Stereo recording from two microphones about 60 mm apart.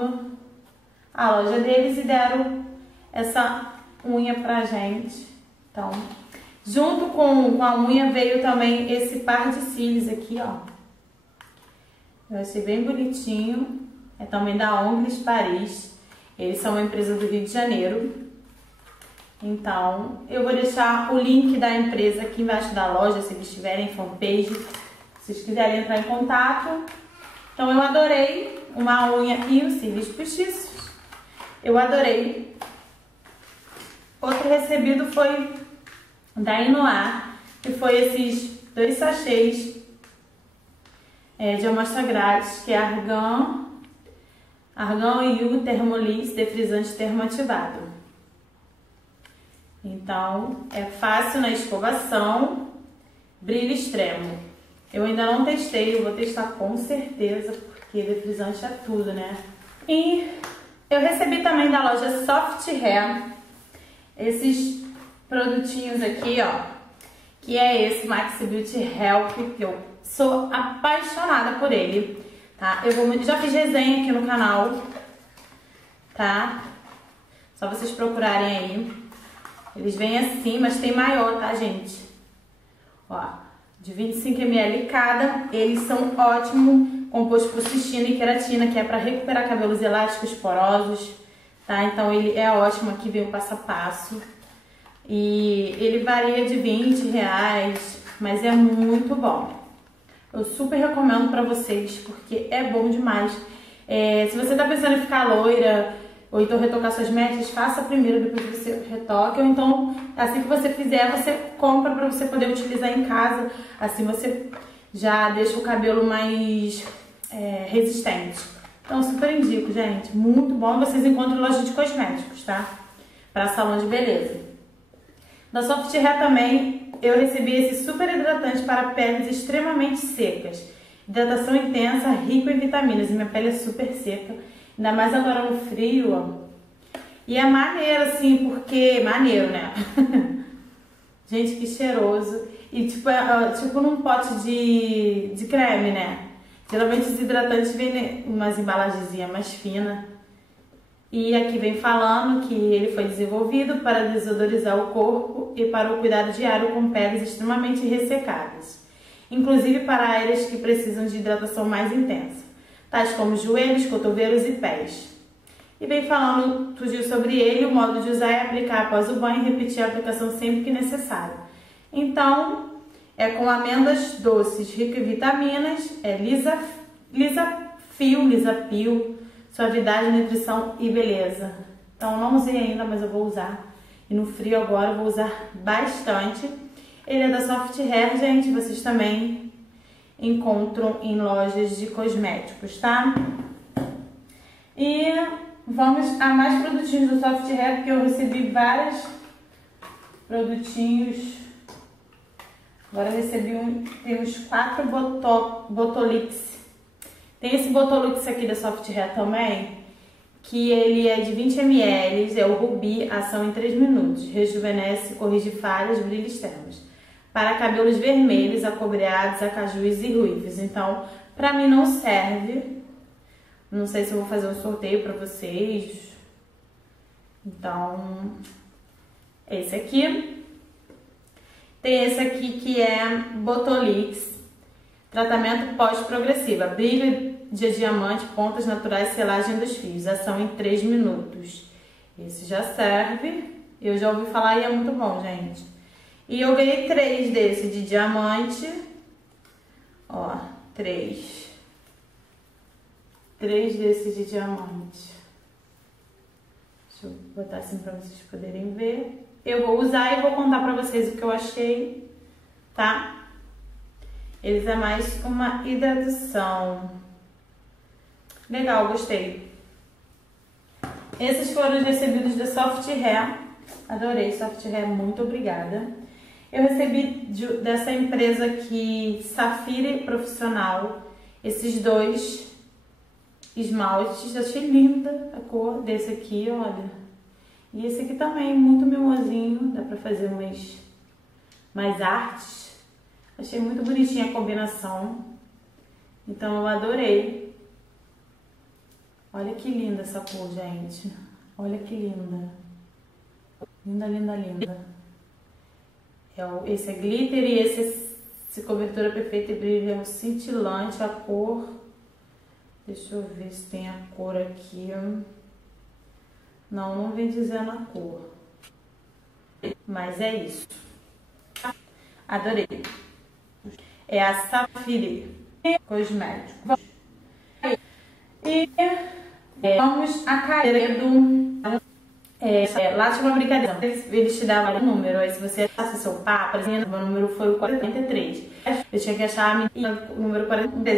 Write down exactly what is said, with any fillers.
a loja deles e deram essa unha pra gente. Então, junto com, com a unha veio também esse par de cílios aqui, ó. Eu achei bem bonitinho. É também da Ongles Paris. Eles são uma empresa do Rio de Janeiro. Então, eu vou deixar o link da empresa aqui embaixo da loja, se eles tiverem fanpage, se vocês quiserem entrar em contato. Então, eu adorei uma unha e os cílios postiços. Eu adorei. Outro recebido foi da Inoar, que foi esses dois sachês é, de amostra grátis, que é Argan, Argan e U Thermolis Defrisante Termoativado. Então, é fácil na escovação, brilho extremo. Eu ainda não testei, eu vou testar com certeza, porque defrisante é tudo, né? E eu recebi também da loja Soft Hair esses produtinhos aqui, ó, que é esse Maxi Beauty Help, que eu sou apaixonada por ele, tá? Eu vou, já fiz resenha aqui no canal, tá? Só vocês procurarem aí. Eles vêm assim, mas tem maior, tá, gente? Ó, de vinte e cinco mililitros cada. Eles são ótimos, composto por cistina e queratina, que é para recuperar cabelos elásticos, porosos, tá? Então ele é ótimo, aqui vem o passo a passo. E ele varia de vinte reais, mas é muito bom. Eu super recomendo pra vocês, porque é bom demais. É, se você tá pensando em ficar loira, ou então retocar suas mechas, faça primeiro, depois você retoca. Ou então, assim que você fizer, você compra pra você poder utilizar em casa. Assim você já deixa o cabelo mais é, resistente. Então, super indico, gente. Muito bom. Vocês encontram em loja de cosméticos, tá? Pra salão de beleza. Da Soft Hair também, eu recebi esse super hidratante para peles extremamente secas. Hidratação intensa, rico em vitaminas. E minha pele é super seca. Ainda mais agora no frio, ó. E é maneiro, assim, porque... Maneiro, né? Gente, que cheiroso. E tipo, é, tipo num pote de, de creme, né? Geralmente os hidratantes vêm umas embalagenzinhas mais finas. E aqui vem falando que ele foi desenvolvido para desodorizar o corpo e para o cuidado diário com peles extremamente ressecadas. Inclusive para áreas que precisam de hidratação mais intensa, tais como joelhos, cotovelos e pés. E vem falando tudo sobre ele, o modo de usar é aplicar após o banho e repetir a aplicação sempre que necessário. Então, é com amêndoas doces, rico em vitaminas, é lisa, lisa fio, lisa pio, suavidade, nutrição e beleza. Então, não usei ainda, mas eu vou usar. E no frio agora eu vou usar bastante. Ele é da Soft Hair, gente, vocês também encontram em lojas de cosméticos, tá? E vamos a mais produtinhos do Soft Hair, porque eu recebi vários produtinhos. Agora eu recebi um, temos quatro boto, Botolix. Tem esse Botolix aqui da Soft Hair também, que ele é de vinte mililitros, é o Rubi, ação em três minutos. Rejuvenesce, corrige falhas, brilha externos. Para cabelos vermelhos, acobreados, acajus e ruivos. Então, pra mim não serve. Não sei se eu vou fazer um sorteio pra vocês. Então, esse aqui. Tem esse aqui que é Botolix. Tratamento pós-progressiva. Brilho de diamante, pontas naturais, selagem dos fios. Ação em três minutos. Esse já serve. Eu já ouvi falar e é muito bom, gente. E eu ganhei três desse de diamante. Ó, três. Três desses de diamante. Deixa eu botar assim pra vocês poderem ver. Eu vou usar e vou contar pra vocês o que eu achei, tá? Eles é mais uma hidratação. Legal, gostei. Esses foram os recebidos da Soft Hair. Adorei, Soft Hair, muito obrigada. Eu recebi de, dessa empresa aqui, Safira Profissional, esses dois esmaltes. Achei linda a cor desse aqui, olha. E esse aqui também, muito mimosinho, dá pra fazer umas mais artes. Achei muito bonitinha a combinação. Então eu adorei. Olha que linda essa cor, gente. Olha que linda. Linda, linda, linda. Esse é glitter e esse é cobertura perfeita e brilho cintilante. A cor, deixa eu ver se tem a cor aqui. Não, não vem dizendo a cor. Mas é isso. Adorei. É a Safira Cosméticos. E vamos a cadeira do... É, lá tinha uma brincadeira, eles te davam um número, aí se você achasse seu pá, por exemplo, meu número foi o quarenta e três. Eu tinha que achar a menina, o número quarenta e três.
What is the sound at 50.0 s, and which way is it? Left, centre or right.
A woman's voice, centre.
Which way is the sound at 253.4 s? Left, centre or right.
Centre.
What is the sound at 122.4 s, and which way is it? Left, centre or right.
Speech, centre.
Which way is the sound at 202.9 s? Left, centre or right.
Centre.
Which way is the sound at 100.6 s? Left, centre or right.
Centre.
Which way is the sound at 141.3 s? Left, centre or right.
Centre.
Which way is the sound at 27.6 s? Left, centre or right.
Centre.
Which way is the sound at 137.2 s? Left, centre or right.
Centre.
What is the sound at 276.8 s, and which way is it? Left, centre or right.
A woman's voice, centre.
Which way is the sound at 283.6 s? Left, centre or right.
Centre.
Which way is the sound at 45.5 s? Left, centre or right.
Centre.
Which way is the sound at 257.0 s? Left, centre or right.
Centre.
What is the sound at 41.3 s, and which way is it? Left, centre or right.
A woman's voice, centre.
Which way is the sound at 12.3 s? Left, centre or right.
Centre.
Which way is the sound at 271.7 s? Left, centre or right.
Right.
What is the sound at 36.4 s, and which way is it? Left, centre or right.
A woman's voice, centre.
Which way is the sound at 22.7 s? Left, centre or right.
Centre.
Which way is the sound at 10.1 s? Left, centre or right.
Centre.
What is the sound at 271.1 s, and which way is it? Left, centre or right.
A woman's voice, centre.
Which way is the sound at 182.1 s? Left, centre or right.
Centre.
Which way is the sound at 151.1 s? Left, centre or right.
Centre.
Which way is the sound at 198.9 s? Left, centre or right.
Centre.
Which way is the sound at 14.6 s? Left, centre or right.
Centre.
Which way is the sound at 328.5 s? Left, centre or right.
Centre.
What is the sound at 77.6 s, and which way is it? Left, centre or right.
A woman's voice, centre.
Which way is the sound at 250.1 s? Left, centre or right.
Centre.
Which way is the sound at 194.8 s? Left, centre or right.
Centre.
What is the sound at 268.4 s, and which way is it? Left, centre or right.
A woman's voice, centre.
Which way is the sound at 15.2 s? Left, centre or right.
Centre.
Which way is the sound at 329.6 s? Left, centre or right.
Centre.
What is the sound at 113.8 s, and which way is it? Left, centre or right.
A woman's voice, centre.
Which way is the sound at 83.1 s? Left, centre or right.
Centre.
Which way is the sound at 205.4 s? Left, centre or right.
Centre.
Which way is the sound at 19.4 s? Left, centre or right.
Centre.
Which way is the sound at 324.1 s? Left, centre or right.
Centre.